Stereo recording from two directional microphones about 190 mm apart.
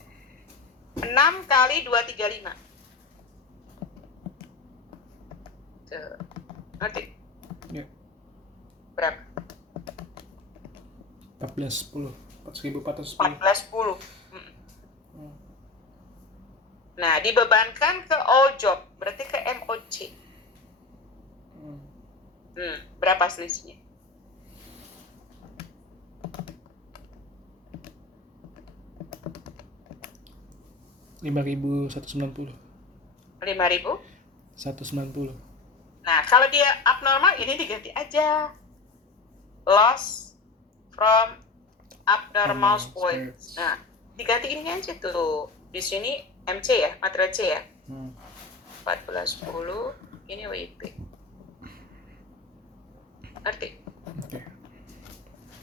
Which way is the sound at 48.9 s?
20° left (ahead or behind).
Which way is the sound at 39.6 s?
25° left (ahead or behind).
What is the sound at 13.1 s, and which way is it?
A woman's voice, 25° left (ahead or behind).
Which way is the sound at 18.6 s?
25° left (ahead or behind).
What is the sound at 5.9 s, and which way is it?
Typing, 25° left (ahead or behind).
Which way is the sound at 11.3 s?
35° right (ahead or behind).